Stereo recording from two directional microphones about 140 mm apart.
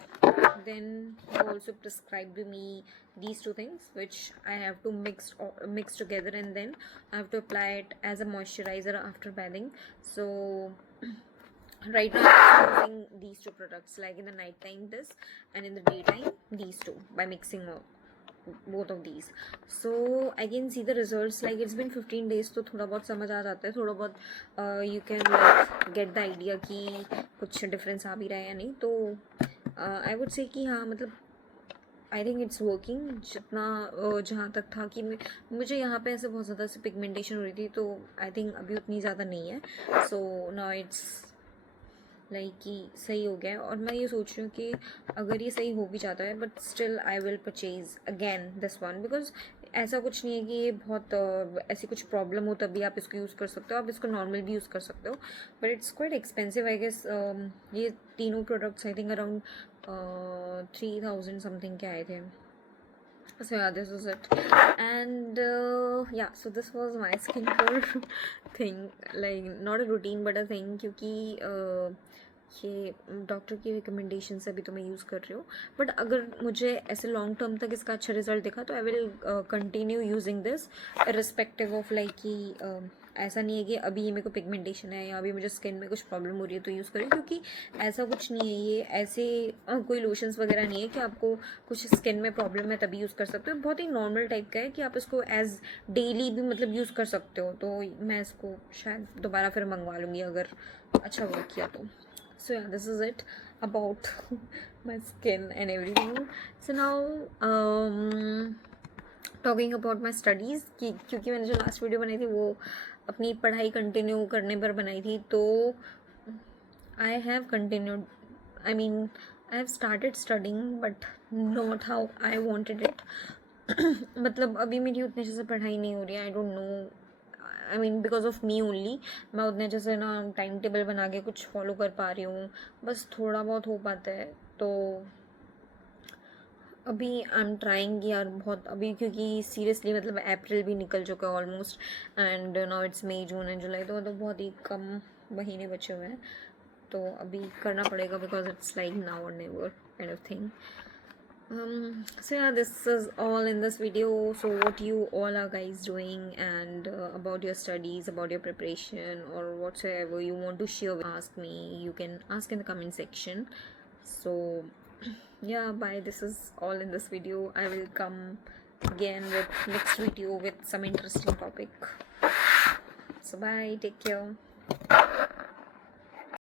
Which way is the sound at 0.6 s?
40° right (ahead or behind).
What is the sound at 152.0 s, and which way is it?
A woman's voice, 45° right (ahead or behind).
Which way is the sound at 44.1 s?
40° right (ahead or behind).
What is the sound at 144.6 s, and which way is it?
A woman's voice, 40° right (ahead or behind).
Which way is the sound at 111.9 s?
45° right (ahead or behind).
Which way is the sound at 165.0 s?
45° right (ahead or behind).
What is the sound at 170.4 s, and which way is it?
A woman's voice, 40° right (ahead or behind).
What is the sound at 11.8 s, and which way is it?
A woman's voice, 40° right (ahead or behind).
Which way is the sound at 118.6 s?
40° right (ahead or behind).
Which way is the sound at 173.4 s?
35° right (ahead or behind).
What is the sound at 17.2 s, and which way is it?
A woman's voice, 40° right (ahead or behind).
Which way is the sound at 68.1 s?
45° right (ahead or behind).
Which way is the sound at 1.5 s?
40° right (ahead or behind).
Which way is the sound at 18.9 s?
40° right (ahead or behind).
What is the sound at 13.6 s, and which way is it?
A woman's voice, 35° right (ahead or behind).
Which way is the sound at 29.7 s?
40° right (ahead or behind).